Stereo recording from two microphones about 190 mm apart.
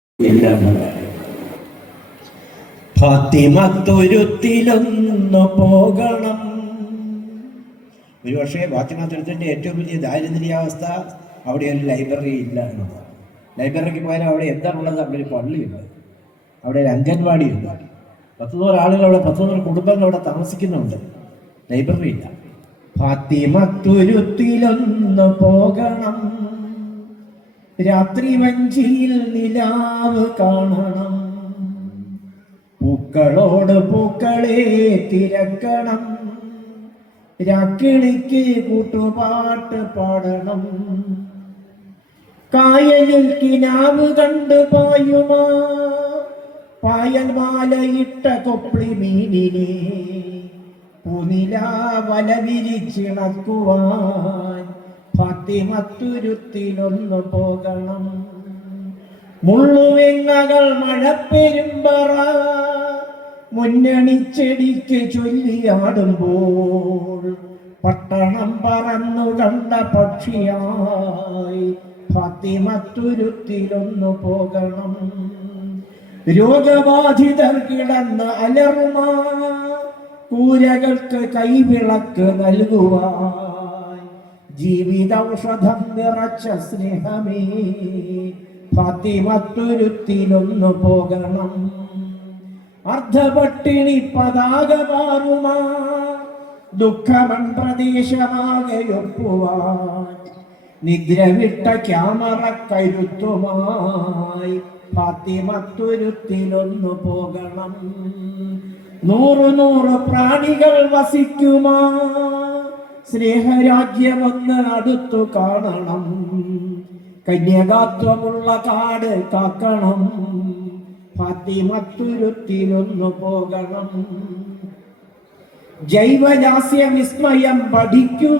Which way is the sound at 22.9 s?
45° left (ahead or behind).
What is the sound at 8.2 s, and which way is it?
A man's voice, 45° left (ahead or behind).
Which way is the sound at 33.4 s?
45° left (ahead or behind).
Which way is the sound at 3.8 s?
40° left (ahead or behind).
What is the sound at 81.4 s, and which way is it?
Speech, 70° left (ahead or behind).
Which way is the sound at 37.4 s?
45° left (ahead or behind).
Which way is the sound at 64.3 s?
45° left (ahead or behind).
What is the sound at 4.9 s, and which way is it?
Music, 40° left (ahead or behind).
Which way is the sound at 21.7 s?
45° left (ahead or behind).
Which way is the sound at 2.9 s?
45° left (ahead or behind).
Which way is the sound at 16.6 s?
45° left (ahead or behind).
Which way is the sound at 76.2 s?
45° left (ahead or behind).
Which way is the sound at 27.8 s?
45° left (ahead or behind).